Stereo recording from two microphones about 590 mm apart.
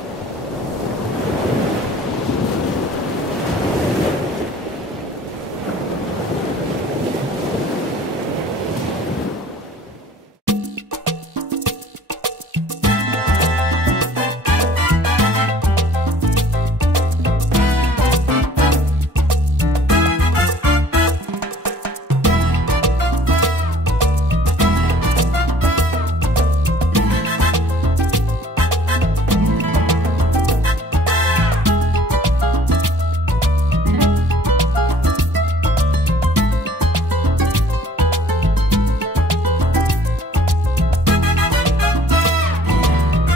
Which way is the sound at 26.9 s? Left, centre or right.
Right.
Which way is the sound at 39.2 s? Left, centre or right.
Right.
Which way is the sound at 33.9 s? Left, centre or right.
Right.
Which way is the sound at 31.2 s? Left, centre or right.
Right.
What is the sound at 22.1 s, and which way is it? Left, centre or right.
Music, right.